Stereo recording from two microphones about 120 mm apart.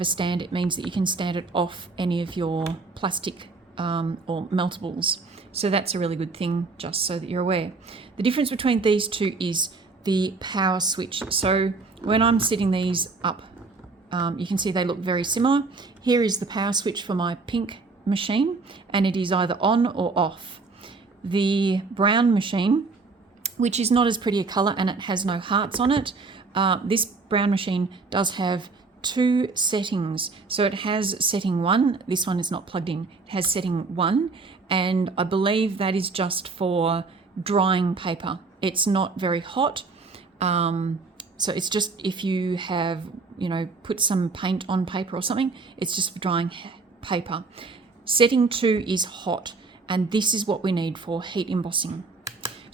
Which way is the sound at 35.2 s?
50° right (ahead or behind).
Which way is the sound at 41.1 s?
40° right (ahead or behind).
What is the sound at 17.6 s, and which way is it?
Speech, 50° right (ahead or behind).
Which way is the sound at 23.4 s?
70° right (ahead or behind).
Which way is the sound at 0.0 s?
45° right (ahead or behind).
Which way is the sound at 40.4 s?
60° right (ahead or behind).